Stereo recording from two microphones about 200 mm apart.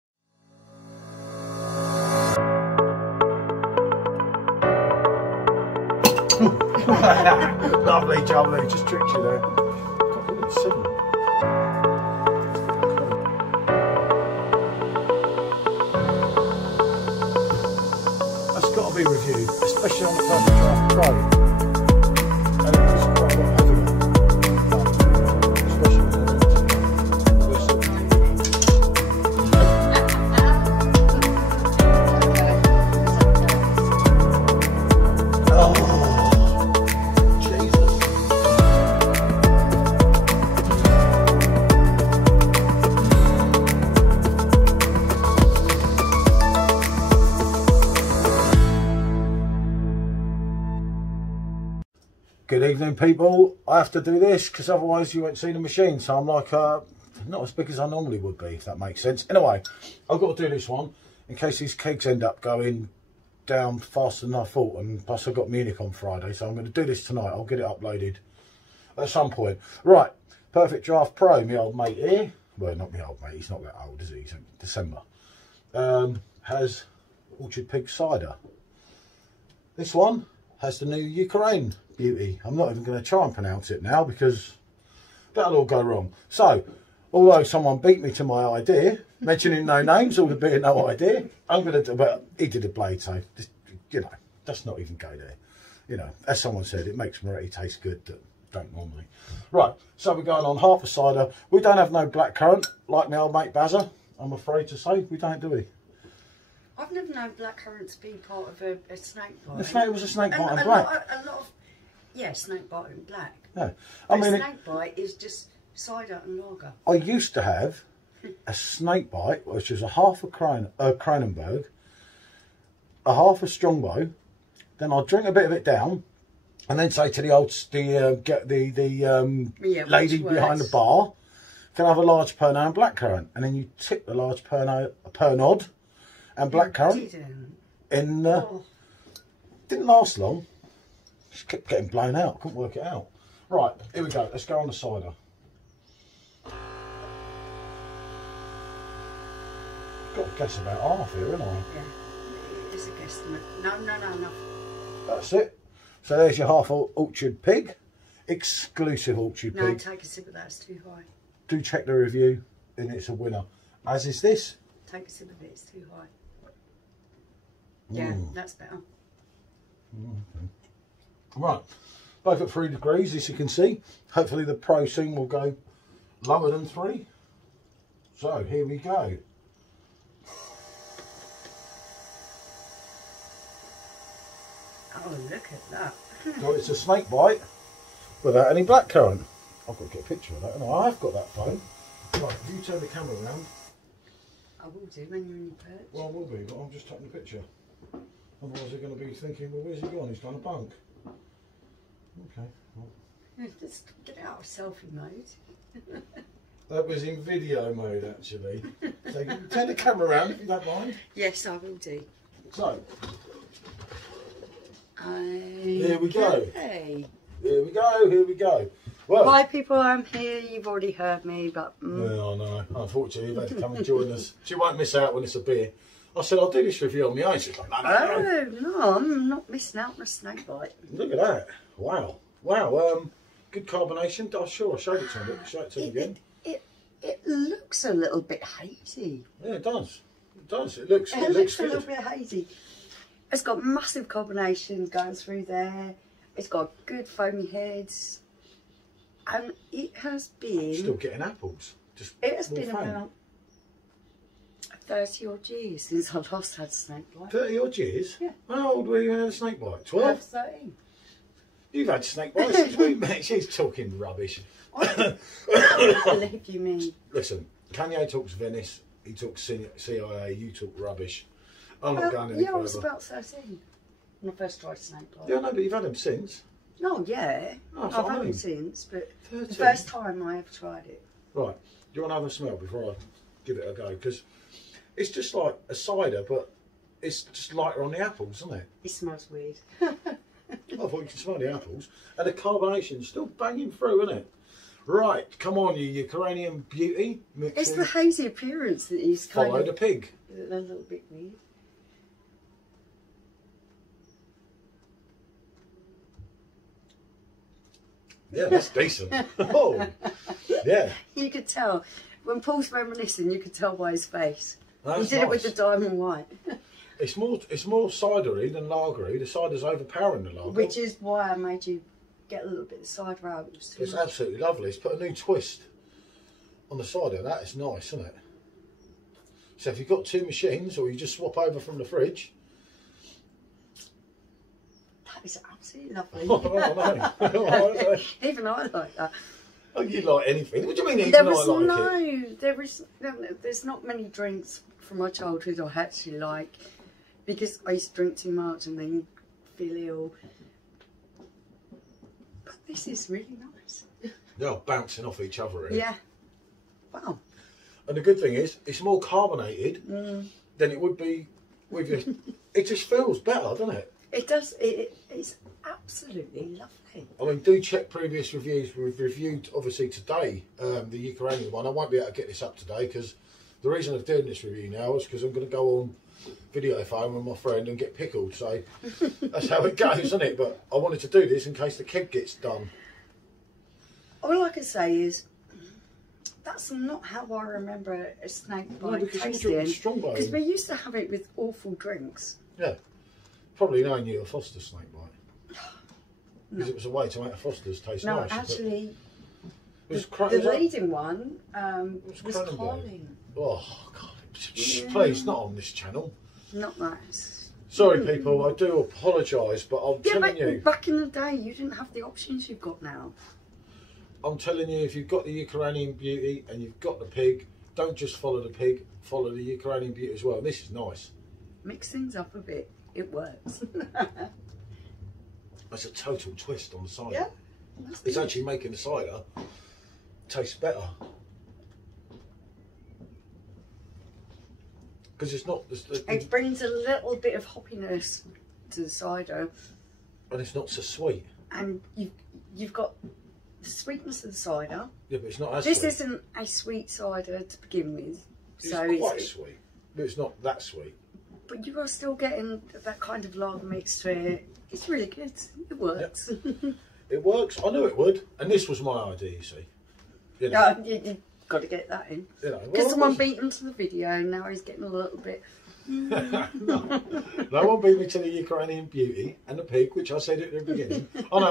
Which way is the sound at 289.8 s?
10° left (ahead or behind).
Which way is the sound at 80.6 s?
20° left (ahead or behind).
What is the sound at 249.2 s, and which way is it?
Speech, 10° left (ahead or behind).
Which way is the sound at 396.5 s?
5° right (ahead or behind).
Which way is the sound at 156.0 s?
10° left (ahead or behind).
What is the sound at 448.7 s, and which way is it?
Speech, 10° left (ahead or behind).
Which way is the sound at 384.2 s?
5° left (ahead or behind).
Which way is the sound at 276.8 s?
5° left (ahead or behind).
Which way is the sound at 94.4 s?
5° left (ahead or behind).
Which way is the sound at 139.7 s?
10° left (ahead or behind).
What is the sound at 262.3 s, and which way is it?
Speech, 10° left (ahead or behind).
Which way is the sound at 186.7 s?
15° left (ahead or behind).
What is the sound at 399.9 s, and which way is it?
Speech, 5° right (ahead or behind).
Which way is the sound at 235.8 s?
10° left (ahead or behind).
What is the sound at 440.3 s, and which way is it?
A woman's voice, 5° right (ahead or behind).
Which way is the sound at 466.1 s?
5° right (ahead or behind).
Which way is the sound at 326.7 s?
5° right (ahead or behind).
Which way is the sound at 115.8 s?
55° right (ahead or behind).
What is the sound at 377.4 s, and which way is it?
Speech, 15° right (ahead or behind).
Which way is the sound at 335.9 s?
5° right (ahead or behind).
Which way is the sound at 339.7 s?
5° right (ahead or behind).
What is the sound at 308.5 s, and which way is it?
Speech, 5° right (ahead or behind).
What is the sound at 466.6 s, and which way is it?
Speech, 10° left (ahead or behind).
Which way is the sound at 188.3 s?
Centre (ahead or behind).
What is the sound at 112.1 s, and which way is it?
Speech, 60° right (ahead or behind).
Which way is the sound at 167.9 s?
60° right (ahead or behind).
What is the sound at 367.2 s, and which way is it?
Speech, 5° right (ahead or behind).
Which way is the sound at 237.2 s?
15° left (ahead or behind).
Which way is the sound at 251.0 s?
5° right (ahead or behind).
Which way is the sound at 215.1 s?
55° right (ahead or behind).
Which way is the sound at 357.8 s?
5° right (ahead or behind).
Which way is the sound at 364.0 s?
10° left (ahead or behind).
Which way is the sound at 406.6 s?
10° left (ahead or behind).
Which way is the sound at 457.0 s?
5° right (ahead or behind).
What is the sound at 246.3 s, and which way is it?
Speech, 5° left (ahead or behind).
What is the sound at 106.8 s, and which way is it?
Speech, 55° right (ahead or behind).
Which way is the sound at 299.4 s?
5° right (ahead or behind).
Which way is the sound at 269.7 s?
5° right (ahead or behind).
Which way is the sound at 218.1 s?
5° left (ahead or behind).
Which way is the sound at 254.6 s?
10° left (ahead or behind).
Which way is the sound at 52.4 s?
10° left (ahead or behind).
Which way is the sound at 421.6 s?
10° left (ahead or behind).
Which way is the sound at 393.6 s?
Centre (ahead or behind).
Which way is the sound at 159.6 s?
60° right (ahead or behind).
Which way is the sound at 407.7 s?
5° right (ahead or behind).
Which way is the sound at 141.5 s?
5° left (ahead or behind).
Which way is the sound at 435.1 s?
5° right (ahead or behind).